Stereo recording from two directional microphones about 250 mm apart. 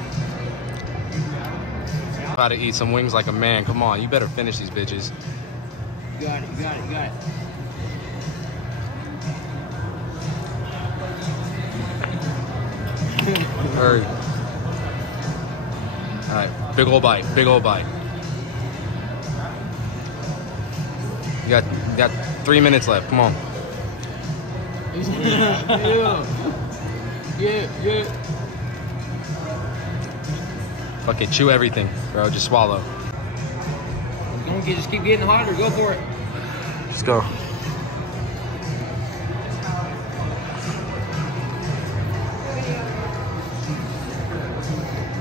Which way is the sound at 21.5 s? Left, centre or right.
Left.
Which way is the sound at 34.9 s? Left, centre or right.
Left.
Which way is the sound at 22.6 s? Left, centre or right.
Left.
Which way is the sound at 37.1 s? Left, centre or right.
Centre.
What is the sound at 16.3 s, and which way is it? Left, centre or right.
A man's voice, left.